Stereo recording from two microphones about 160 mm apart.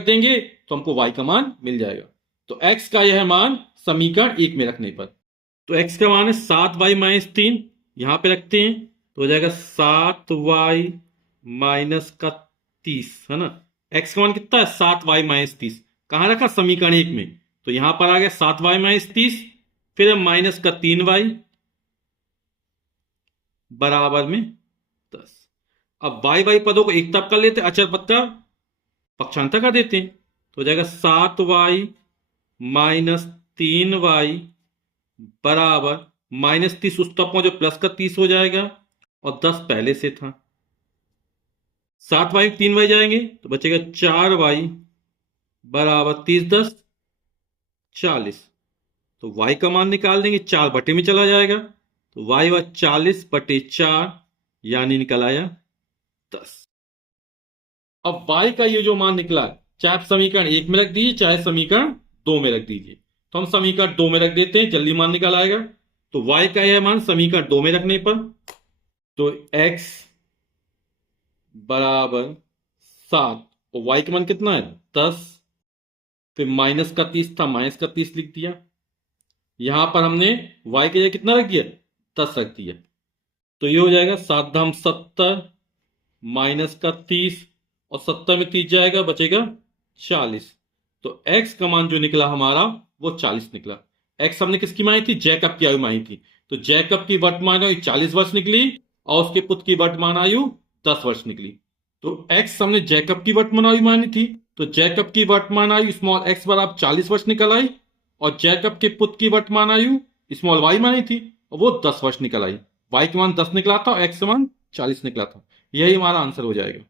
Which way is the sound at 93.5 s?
30° right (ahead or behind).